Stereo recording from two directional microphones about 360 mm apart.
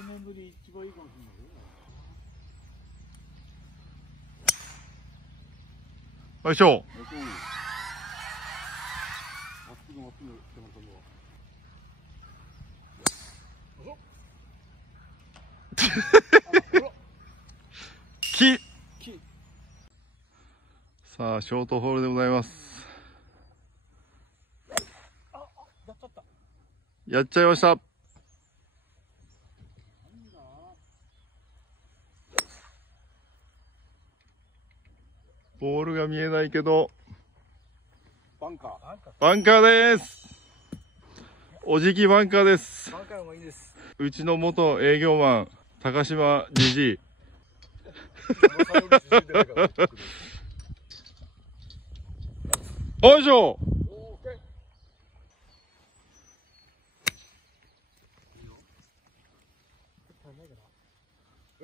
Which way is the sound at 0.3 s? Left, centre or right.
Centre.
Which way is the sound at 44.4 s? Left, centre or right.
Right.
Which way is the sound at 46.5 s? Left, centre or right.
Centre.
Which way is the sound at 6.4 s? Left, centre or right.
Centre.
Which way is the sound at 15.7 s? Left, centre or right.
Centre.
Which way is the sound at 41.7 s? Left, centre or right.
Right.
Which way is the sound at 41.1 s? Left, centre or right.
Centre.